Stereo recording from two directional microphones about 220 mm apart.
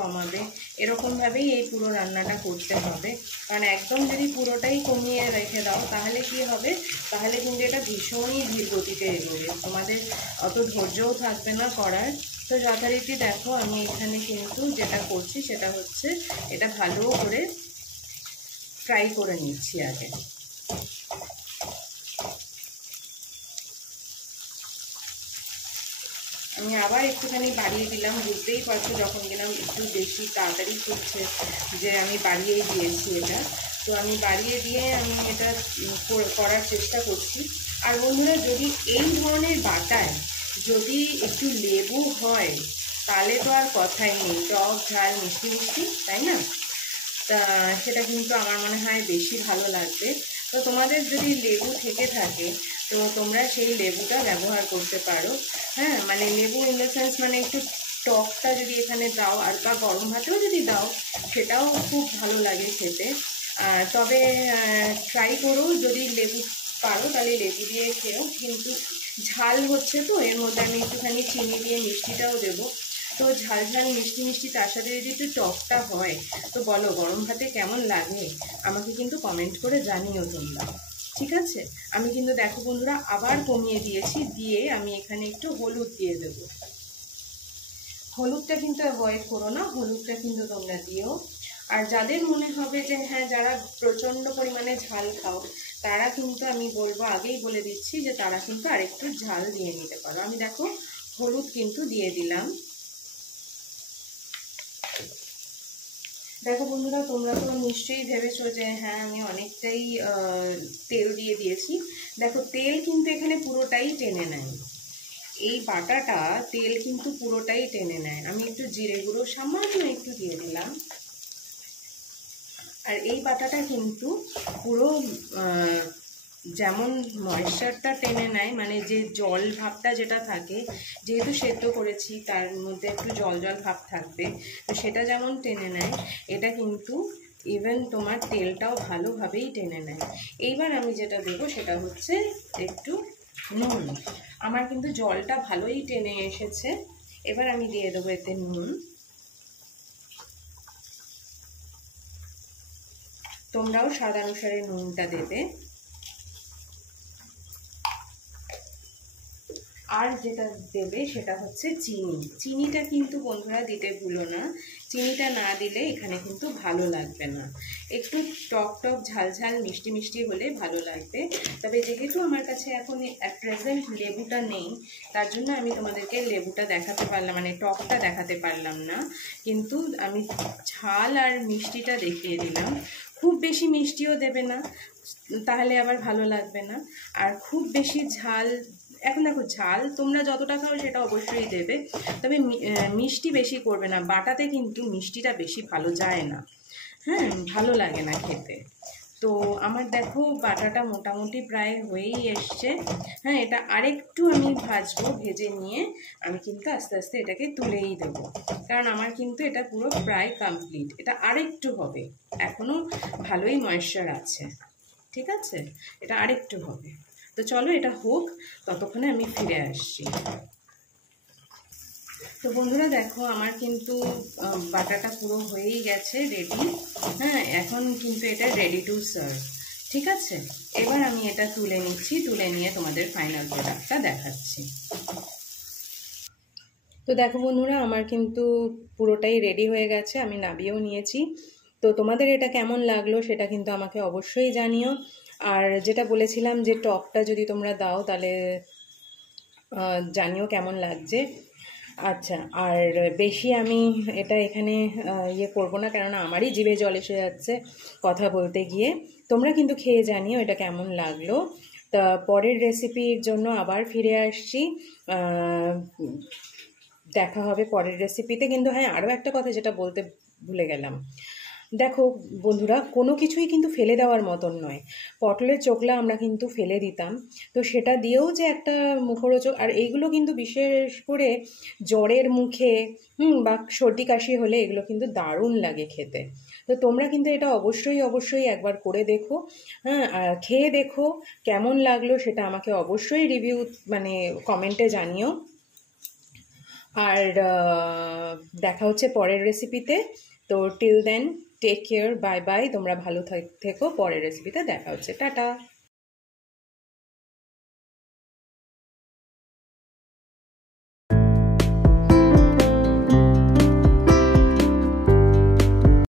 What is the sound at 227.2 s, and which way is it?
Speech, 40° left (ahead or behind).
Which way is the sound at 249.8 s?
25° left (ahead or behind).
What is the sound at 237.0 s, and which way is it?
A woman's voice, 25° left (ahead or behind).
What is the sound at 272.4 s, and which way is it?
Speech, 25° left (ahead or behind).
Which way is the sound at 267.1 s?
25° left (ahead or behind).